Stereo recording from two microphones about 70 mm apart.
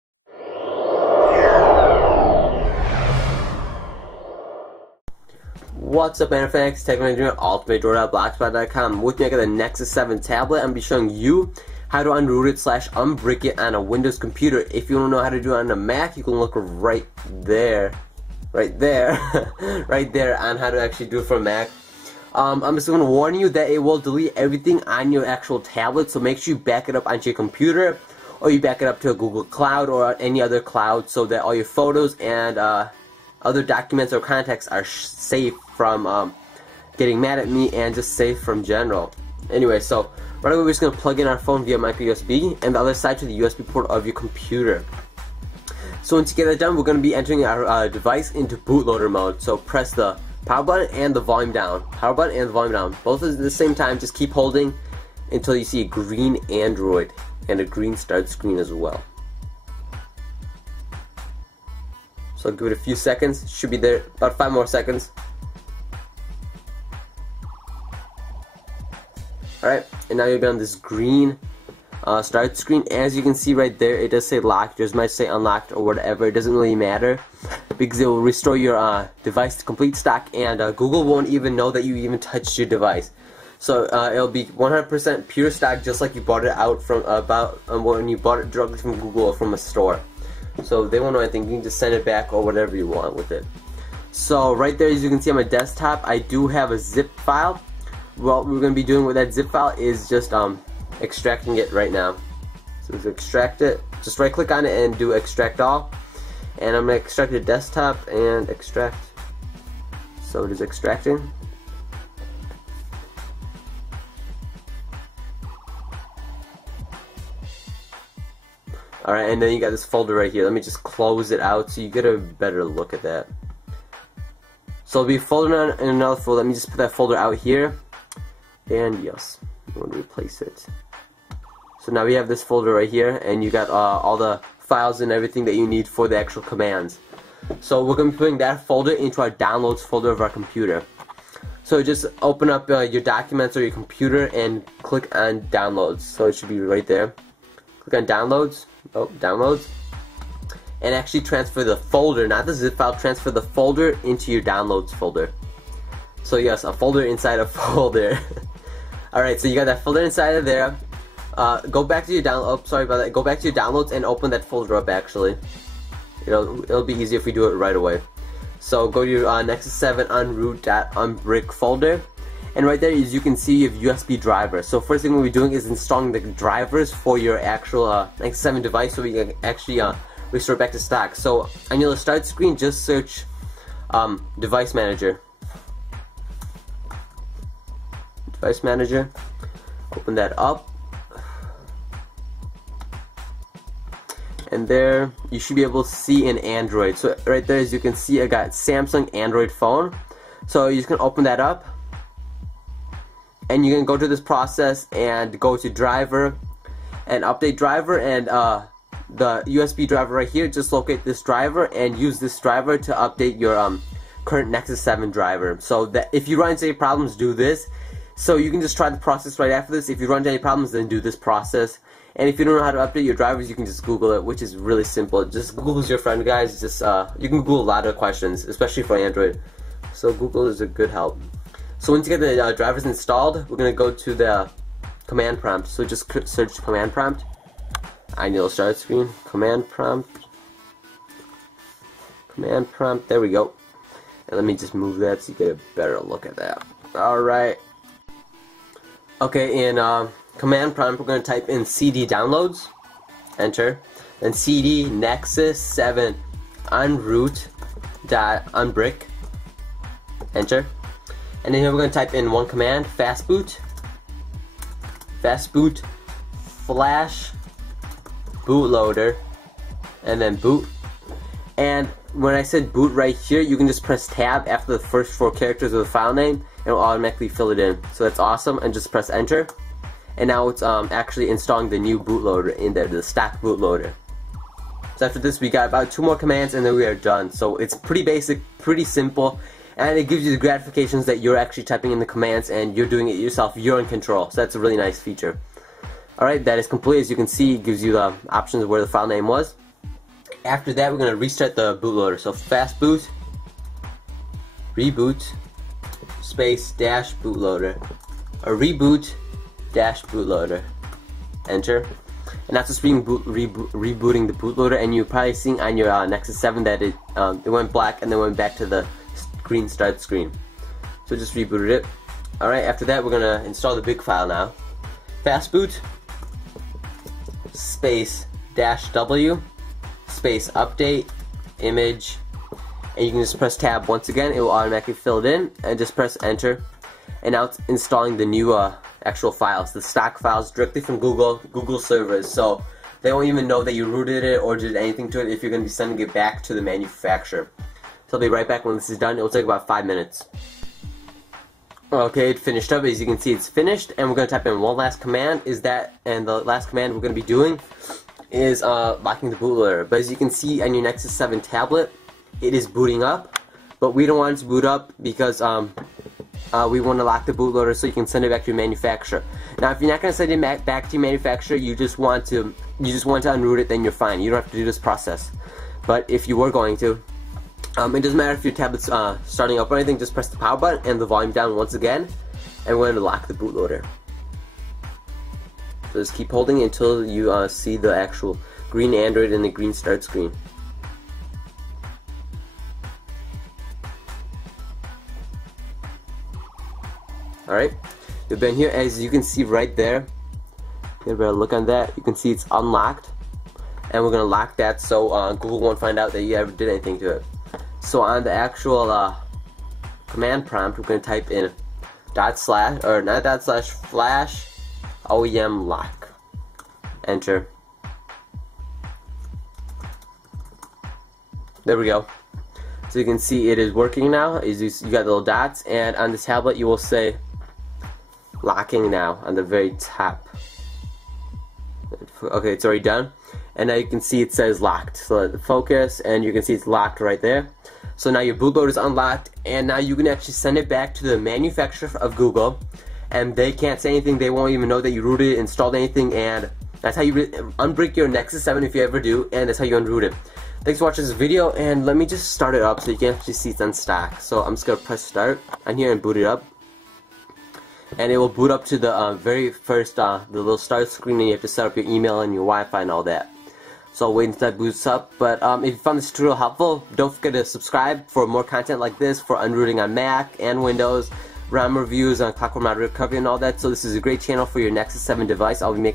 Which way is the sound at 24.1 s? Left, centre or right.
Centre.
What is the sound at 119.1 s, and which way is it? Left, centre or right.
Speech, centre.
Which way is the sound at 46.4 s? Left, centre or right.
Centre.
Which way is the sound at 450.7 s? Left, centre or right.
Centre.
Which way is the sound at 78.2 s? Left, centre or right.
Centre.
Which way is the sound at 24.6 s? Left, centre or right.
Centre.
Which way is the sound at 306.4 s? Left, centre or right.
Centre.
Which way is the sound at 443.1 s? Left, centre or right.
Centre.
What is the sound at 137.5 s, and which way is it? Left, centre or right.
Speech, right.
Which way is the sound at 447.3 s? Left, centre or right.
Centre.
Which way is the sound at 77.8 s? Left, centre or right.
Right.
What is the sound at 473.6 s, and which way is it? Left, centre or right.
Speech, centre.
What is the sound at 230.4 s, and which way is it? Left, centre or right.
Speech, centre.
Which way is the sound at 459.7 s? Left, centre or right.
Centre.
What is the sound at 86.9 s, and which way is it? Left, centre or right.
Speech, centre.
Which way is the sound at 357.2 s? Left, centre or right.
Right.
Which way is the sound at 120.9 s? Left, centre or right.
Right.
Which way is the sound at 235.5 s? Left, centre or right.
Centre.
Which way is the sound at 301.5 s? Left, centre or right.
Centre.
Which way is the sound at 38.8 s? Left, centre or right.
Centre.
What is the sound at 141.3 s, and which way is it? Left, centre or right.
Music, centre.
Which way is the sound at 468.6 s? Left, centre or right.
Centre.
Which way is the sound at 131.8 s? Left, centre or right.
Centre.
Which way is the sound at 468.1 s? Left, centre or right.
Centre.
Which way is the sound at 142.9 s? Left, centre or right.
Right.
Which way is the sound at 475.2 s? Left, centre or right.
Right.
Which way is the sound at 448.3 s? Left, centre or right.
Centre.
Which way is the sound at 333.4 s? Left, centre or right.
Right.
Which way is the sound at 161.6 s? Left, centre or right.
Right.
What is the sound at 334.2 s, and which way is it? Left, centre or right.
Speech, centre.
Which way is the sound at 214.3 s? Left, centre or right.
Centre.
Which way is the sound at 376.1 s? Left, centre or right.
Right.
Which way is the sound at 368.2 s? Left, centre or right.
Right.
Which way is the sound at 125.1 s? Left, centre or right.
Centre.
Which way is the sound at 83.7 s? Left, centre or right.
Centre.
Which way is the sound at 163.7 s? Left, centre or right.
Right.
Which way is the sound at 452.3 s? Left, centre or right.
Centre.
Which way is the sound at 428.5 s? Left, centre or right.
Centre.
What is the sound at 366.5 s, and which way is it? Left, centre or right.
Speech, right.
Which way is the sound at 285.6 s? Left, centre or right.
Centre.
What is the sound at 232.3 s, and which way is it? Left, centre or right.
Speech, centre.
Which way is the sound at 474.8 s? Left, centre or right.
Centre.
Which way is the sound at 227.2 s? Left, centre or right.
Centre.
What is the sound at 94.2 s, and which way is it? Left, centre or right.
Speech, centre.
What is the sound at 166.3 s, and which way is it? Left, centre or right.
Speech, centre.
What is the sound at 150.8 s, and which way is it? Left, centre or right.
Speech, right.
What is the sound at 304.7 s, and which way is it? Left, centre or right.
Speech, right.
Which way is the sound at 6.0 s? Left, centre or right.
Centre.